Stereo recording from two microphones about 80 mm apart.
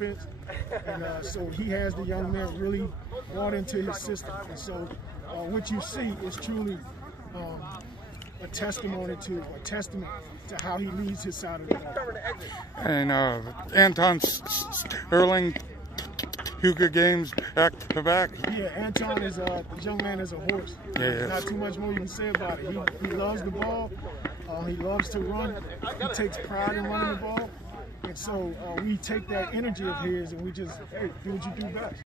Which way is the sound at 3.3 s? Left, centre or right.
Left.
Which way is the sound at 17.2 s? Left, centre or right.
Left.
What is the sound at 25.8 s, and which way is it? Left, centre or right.
Speech, left.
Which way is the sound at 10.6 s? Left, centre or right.
Left.